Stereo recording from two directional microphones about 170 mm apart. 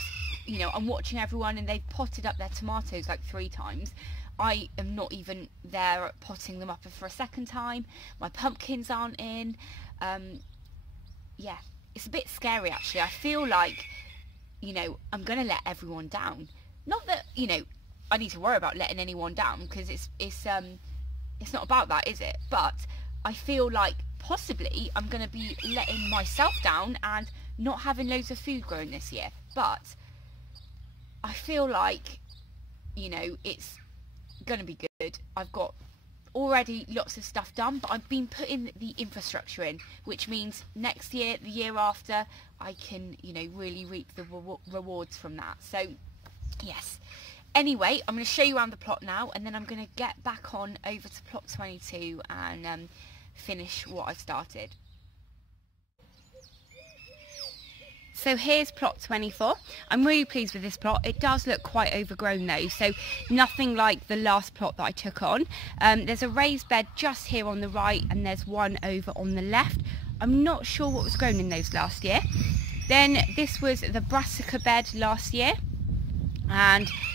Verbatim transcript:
you know, I'm watching everyone and they've potted up their tomatoes like three times. I am not even there potting them up for a second time. My pumpkins aren't in. Um, yeah, it's a bit scary actually. I feel like, you know, I'm going to let everyone down. Not that, you know, I need to worry about letting anyone down, because it's, it's, um, it's not about that, is it? But I feel like possibly I'm going to be letting myself down and not having loads of food grown this year. But I feel like, you know, it's going to be good. I've got already lots of stuff done, but I've been putting the infrastructure in, which means next year, the year after, I can, you know, really reap the re rewards from that. So, yes. Anyway, I'm going to show you around the plot now, and then I'm going to get back on over to plot twenty-two and um, finish what I've started. So here's plot twenty-four. I'm really pleased with this plot. It does look quite overgrown though, so nothing like the last plot that I took on. Um, there's a raised bed just here on the right, and there's one over on the left. I'm not sure what was grown in those last year. Then this was the brassica bed last year, and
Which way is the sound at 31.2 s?
15° right (ahead or behind).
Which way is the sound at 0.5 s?
15° right (ahead or behind).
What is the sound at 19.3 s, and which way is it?
Speech, 25° right (ahead or behind).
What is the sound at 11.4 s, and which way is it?
Speech, 15° right (ahead or behind).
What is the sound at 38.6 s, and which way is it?
A woman's voice, 20° right (ahead or behind).